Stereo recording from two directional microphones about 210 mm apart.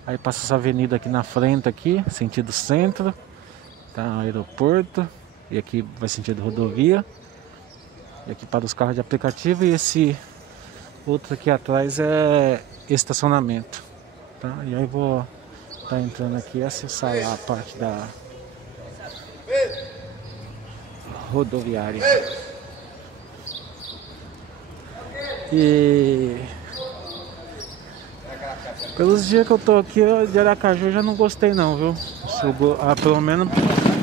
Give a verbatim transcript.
Aí passa essa avenida aqui na frente, aqui, sentido centro. Tá, aeroporto. E aqui vai sentido rodovia. E aqui para os carros de aplicativo. E esse outro aqui atrás é estacionamento. Tá? E aí vou estar tá entrando aqui e acessar lá a parte da rodoviária. E pelos dias que eu tô aqui de Aracaju eu já não gostei não, viu? Ah, pelo menos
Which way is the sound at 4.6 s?
45° right (ahead or behind).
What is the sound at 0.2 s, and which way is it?
Speech, 40° right (ahead or behind).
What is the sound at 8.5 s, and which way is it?
Speech, 40° right (ahead or behind).